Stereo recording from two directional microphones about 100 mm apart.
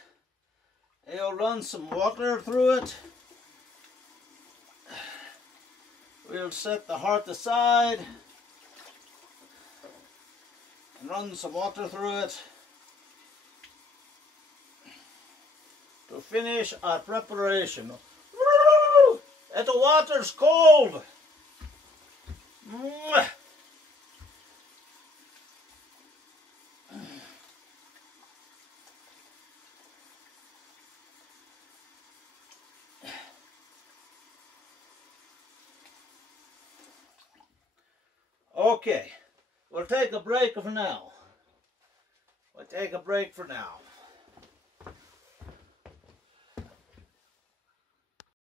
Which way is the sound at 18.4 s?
30° right (ahead or behind).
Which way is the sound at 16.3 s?
10° right (ahead or behind).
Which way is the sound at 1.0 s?
5° right (ahead or behind).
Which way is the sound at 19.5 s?
30° right (ahead or behind).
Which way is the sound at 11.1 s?
Centre (ahead or behind).